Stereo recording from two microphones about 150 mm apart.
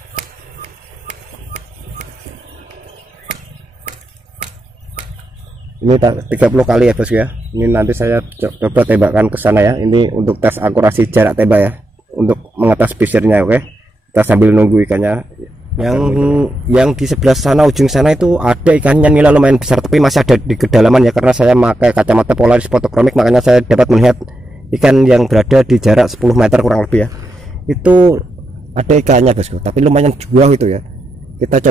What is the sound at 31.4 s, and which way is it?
Speech, 60° right (ahead or behind).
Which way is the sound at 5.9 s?
25° right (ahead or behind).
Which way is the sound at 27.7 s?
10° right (ahead or behind).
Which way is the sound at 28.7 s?
50° right (ahead or behind).